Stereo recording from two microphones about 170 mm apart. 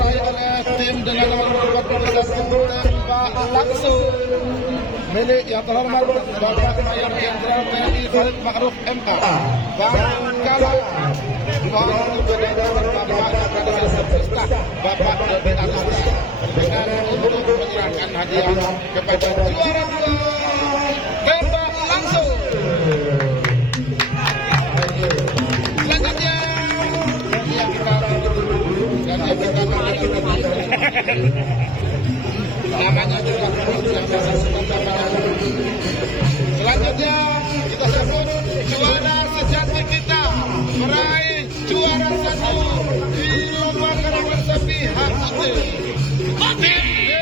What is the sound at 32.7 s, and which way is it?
Chatter, 70° left (ahead or behind).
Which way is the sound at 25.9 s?
75° left (ahead or behind).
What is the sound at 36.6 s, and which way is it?
Music, 75° left (ahead or behind).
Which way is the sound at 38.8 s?
80° left.